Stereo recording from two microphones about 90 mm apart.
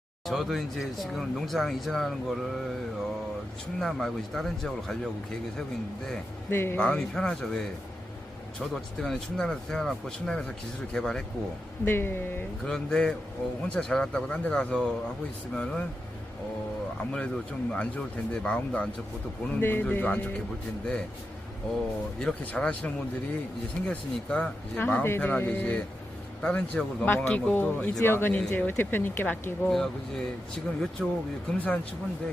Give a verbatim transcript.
저도 이제 지금 농장 이전하는 거를 어, 충남 말고 이제 다른 지역으로 가려고 계획을 세우고 있는데 네. 마음이 편하죠. 왜? 저도 어쨌든 간에 충남에서 태어났고 충남에서 기술을 개발했고 네. 그런데 어, 혼자 잘났다고 딴 데 가서 하고 있으면은 어, 아무래도 좀 안 좋을 텐데 마음도 안 좋고 또 보는 네, 분들도 네. 안 좋게 볼 텐데 어, 이렇게 잘하시는 분들이 이제 생겼으니까 이제 아, 마음 네네. 편하게 이제 다른 지역으로 넘어가는 맡기고, 것도 이 지역은 막, 이제 예. 대표님께 맡기고. 그래서 이제 지금 이쪽 금산 추분데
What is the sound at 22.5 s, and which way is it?
Speech, 15° left (ahead or behind).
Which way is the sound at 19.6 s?
20° left (ahead or behind).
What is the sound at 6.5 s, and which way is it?
Speech, 25° left (ahead or behind).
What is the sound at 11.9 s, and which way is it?
Speech, 25° left (ahead or behind).